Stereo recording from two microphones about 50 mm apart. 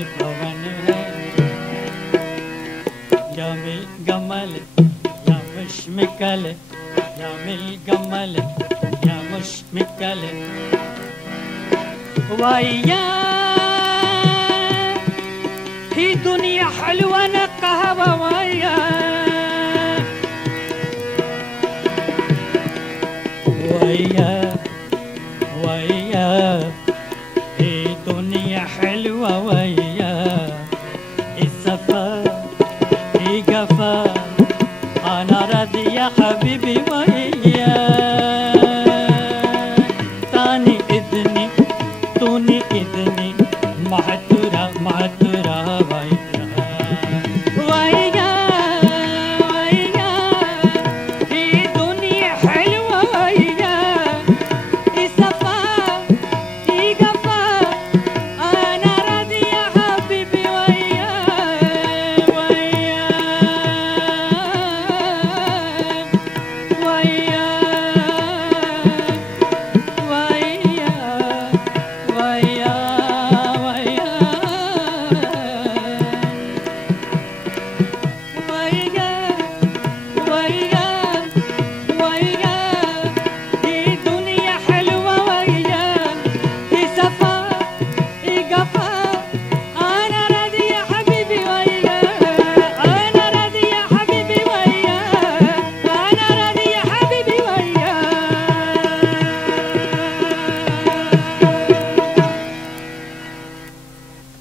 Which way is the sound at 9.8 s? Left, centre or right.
Centre.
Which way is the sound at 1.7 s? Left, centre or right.
Left.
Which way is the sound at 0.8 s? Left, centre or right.
Centre.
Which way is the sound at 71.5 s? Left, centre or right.
Centre.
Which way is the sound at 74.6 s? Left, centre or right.
Left.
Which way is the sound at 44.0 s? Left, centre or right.
Left.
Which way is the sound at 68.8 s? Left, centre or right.
Left.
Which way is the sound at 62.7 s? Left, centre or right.
Left.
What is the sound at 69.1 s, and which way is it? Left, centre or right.
Music, centre.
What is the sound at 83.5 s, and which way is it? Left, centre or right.
Music, left.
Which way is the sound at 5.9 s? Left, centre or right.
Left.